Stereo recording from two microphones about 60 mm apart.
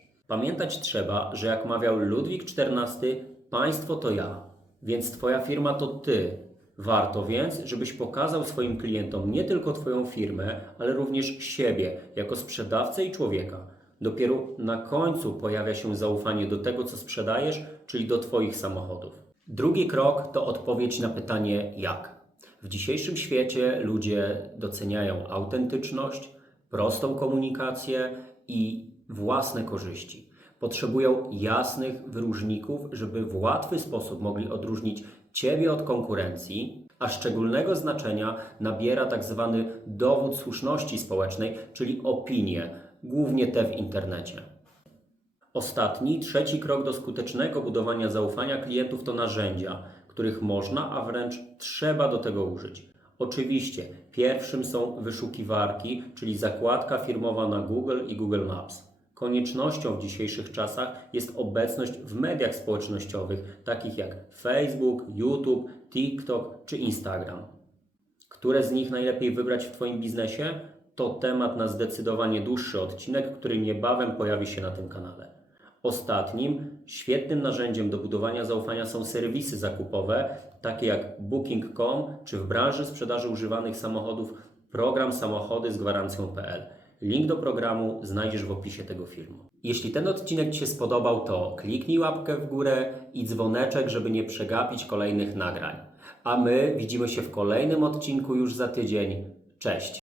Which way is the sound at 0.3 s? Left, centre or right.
Right.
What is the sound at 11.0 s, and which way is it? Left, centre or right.
Speech, right.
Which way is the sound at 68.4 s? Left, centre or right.
Right.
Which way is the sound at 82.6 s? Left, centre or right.
Right.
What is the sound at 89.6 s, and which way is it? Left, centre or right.
Speech, right.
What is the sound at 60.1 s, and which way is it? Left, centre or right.
Speech, right.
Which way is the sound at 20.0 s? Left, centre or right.
Right.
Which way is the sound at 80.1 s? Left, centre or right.
Right.